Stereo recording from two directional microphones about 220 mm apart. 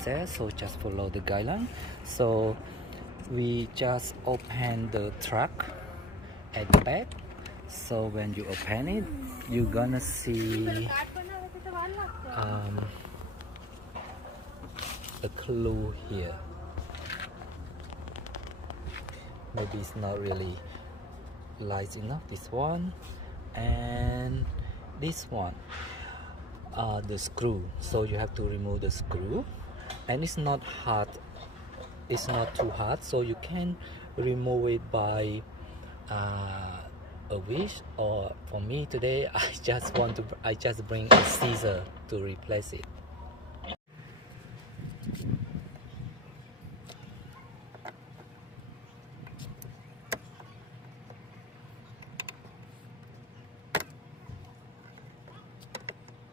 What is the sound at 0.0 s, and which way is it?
Speech, 15° right (ahead or behind).